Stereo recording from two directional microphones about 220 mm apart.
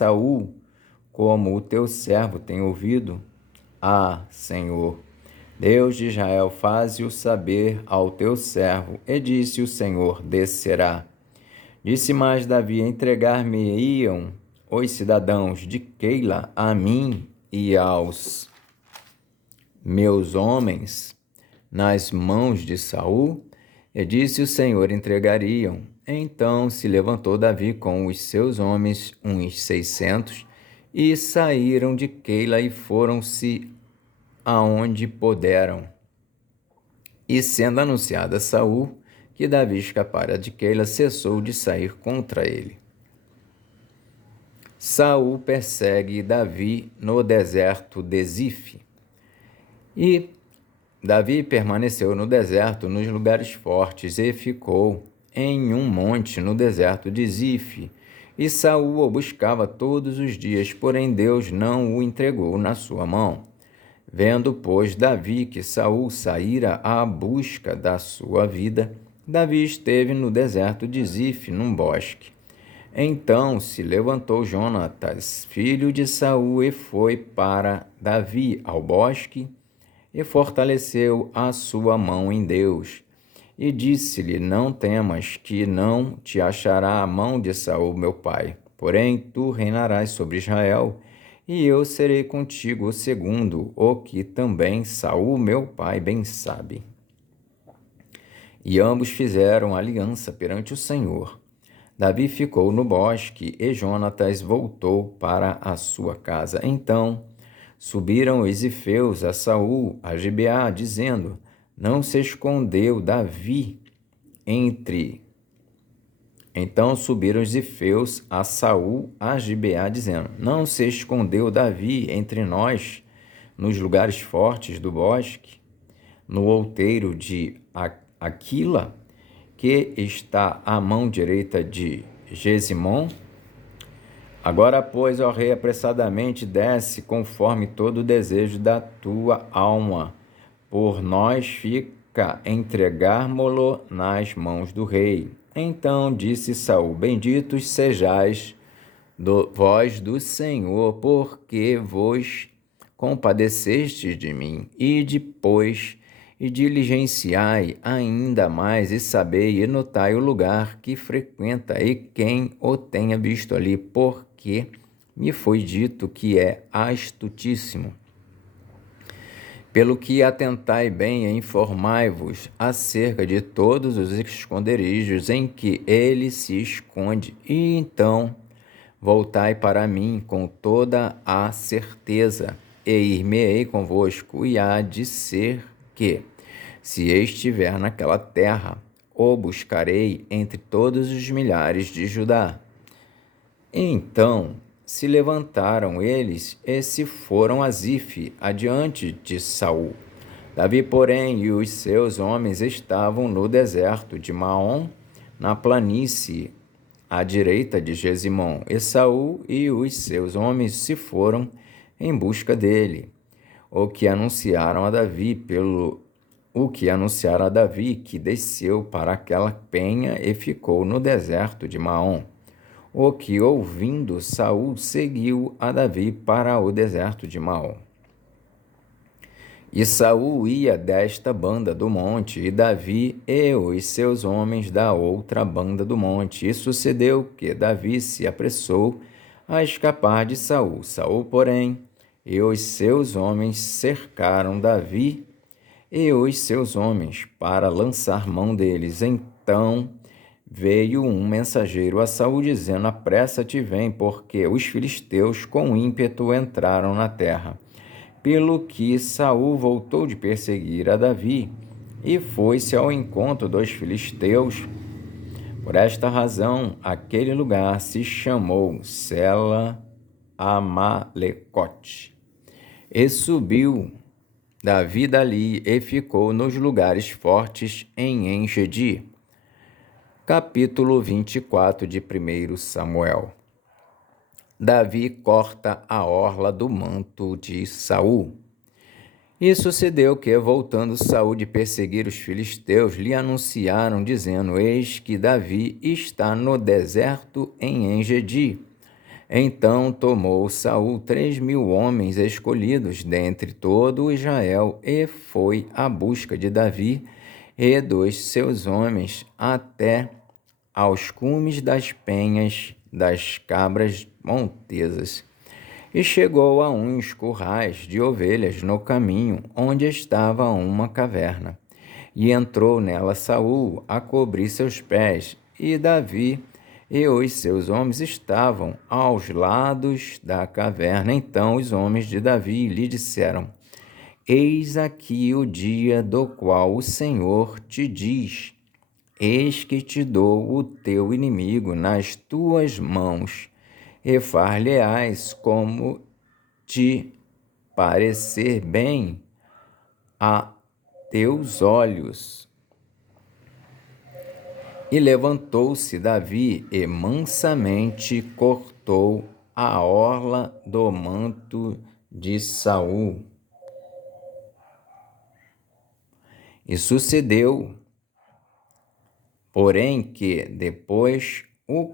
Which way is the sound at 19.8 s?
30° left (ahead or behind).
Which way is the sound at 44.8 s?
40° left (ahead or behind).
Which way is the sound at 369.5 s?
35° left (ahead or behind).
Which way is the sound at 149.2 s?
45° left (ahead or behind).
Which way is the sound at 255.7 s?
35° left (ahead or behind).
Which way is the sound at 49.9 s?
35° left (ahead or behind).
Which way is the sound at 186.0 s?
40° left (ahead or behind).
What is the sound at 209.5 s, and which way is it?
Speech, 35° left (ahead or behind).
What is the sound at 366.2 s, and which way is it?
Speech, 35° left (ahead or behind).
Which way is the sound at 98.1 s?
35° left (ahead or behind).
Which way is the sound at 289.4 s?
40° left (ahead or behind).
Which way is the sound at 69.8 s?
35° left (ahead or behind).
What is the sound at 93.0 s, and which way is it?
Speech, 35° left (ahead or behind).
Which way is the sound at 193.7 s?
30° left (ahead or behind).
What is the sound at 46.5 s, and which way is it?
Speech, 40° left (ahead or behind).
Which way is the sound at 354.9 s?
35° left (ahead or behind).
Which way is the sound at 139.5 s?
30° left (ahead or behind).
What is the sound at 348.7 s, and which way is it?
Speech, 35° left (ahead or behind).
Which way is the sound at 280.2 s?
40° left (ahead or behind).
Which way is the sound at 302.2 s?
40° left (ahead or behind).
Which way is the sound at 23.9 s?
40° left (ahead or behind).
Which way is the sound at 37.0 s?
40° left (ahead or behind).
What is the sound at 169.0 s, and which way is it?
Speech, 40° left (ahead or behind).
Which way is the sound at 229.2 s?
35° left (ahead or behind).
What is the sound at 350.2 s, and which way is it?
Speech, 35° left (ahead or behind).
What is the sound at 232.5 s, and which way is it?
Speech, 35° left (ahead or behind).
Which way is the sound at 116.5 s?
30° left (ahead or behind).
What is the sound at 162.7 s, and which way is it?
Speech, 40° left (ahead or behind).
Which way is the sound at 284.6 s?
40° left (ahead or behind).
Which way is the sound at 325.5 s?
35° left (ahead or behind).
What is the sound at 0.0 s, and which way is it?
Speech, 35° left (ahead or behind).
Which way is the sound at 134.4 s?
30° left (ahead or behind).